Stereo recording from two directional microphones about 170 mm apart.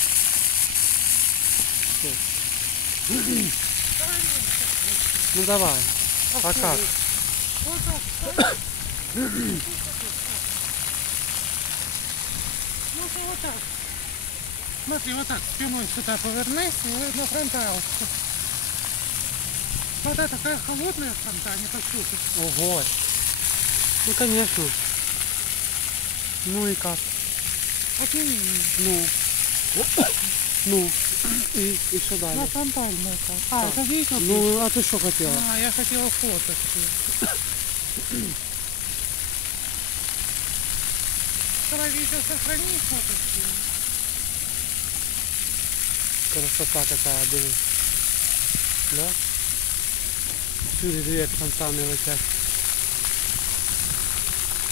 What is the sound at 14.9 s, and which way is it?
Speech, 90° left.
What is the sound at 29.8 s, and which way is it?
Speech, 35° left (ahead or behind).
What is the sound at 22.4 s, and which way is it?
Speech, 35° left (ahead or behind).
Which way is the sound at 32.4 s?
40° left (ahead or behind).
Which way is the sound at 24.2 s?
25° left (ahead or behind).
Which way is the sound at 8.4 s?
30° left (ahead or behind).